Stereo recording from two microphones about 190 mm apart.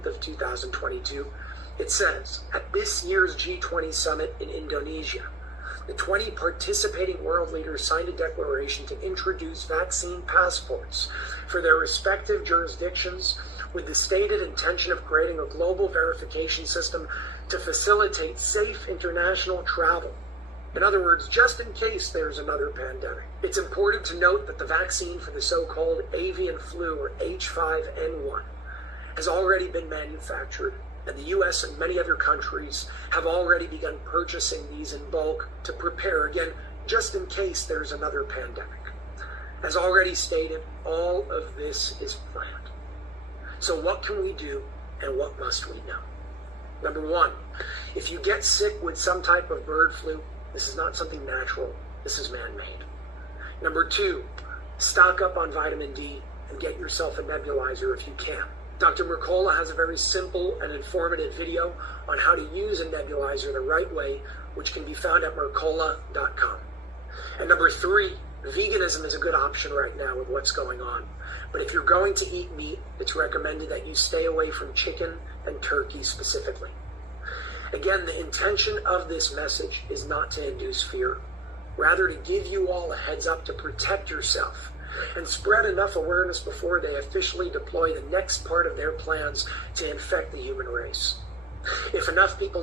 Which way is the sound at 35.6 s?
20° right (ahead or behind).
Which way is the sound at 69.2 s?
25° right (ahead or behind).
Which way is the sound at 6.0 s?
15° right (ahead or behind).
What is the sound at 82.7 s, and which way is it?
Speech, 10° right (ahead or behind).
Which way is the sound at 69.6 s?
20° right (ahead or behind).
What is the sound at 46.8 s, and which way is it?
A man's voice, 20° right (ahead or behind).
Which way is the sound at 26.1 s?
20° right (ahead or behind).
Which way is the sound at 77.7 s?
25° right (ahead or behind).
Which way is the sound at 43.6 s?
25° right (ahead or behind).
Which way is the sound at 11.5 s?
25° right (ahead or behind).